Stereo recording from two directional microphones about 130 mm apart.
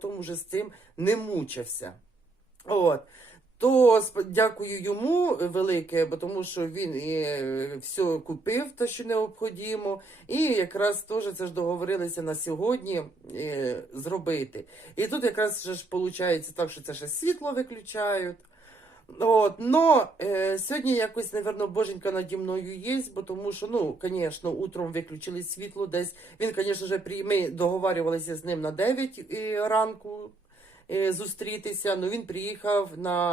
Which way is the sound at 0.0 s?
15° left (ahead or behind).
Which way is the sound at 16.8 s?
15° left (ahead or behind).